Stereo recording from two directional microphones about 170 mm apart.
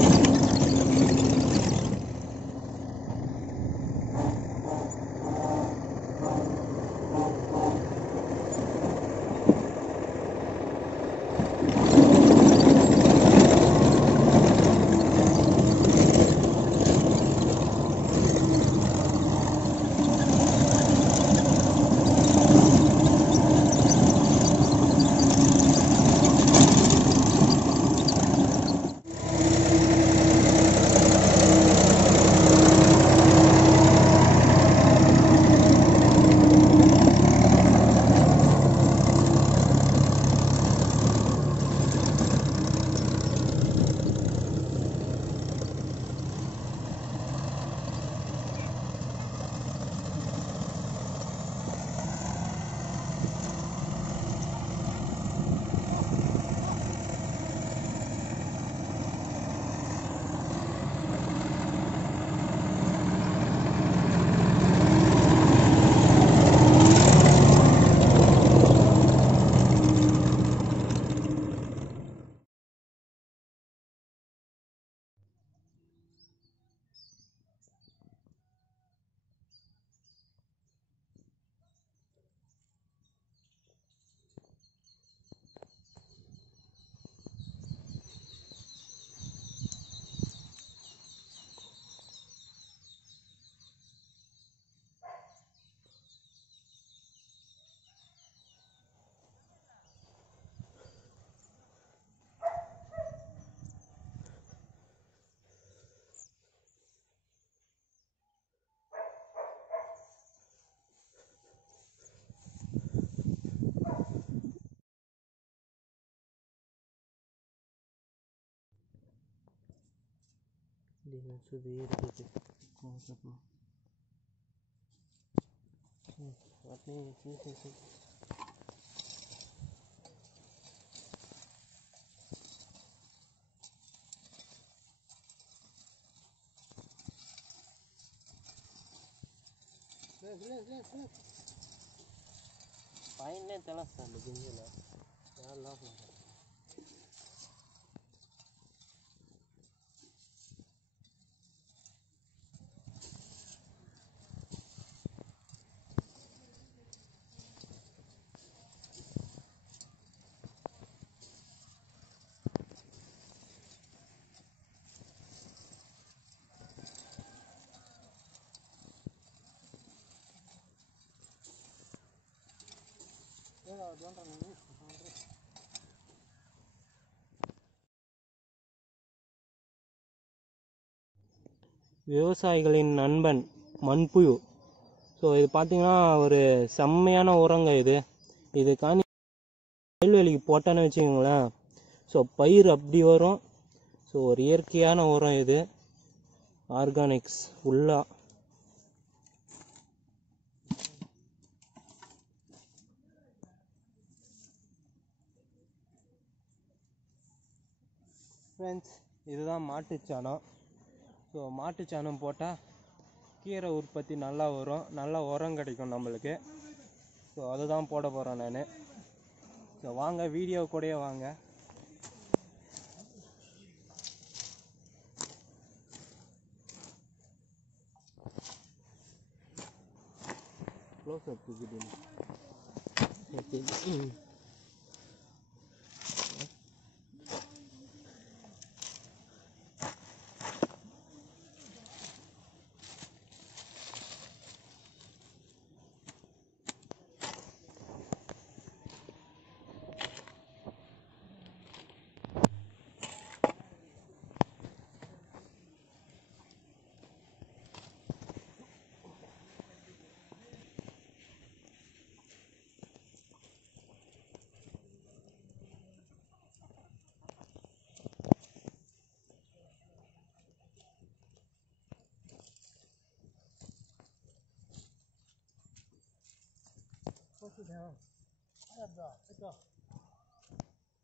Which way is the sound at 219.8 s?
Centre (ahead or behind).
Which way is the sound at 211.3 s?
Centre (ahead or behind).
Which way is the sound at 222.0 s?
Centre (ahead or behind).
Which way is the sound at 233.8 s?
40° left (ahead or behind).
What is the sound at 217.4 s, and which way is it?
Speech, centre (ahead or behind).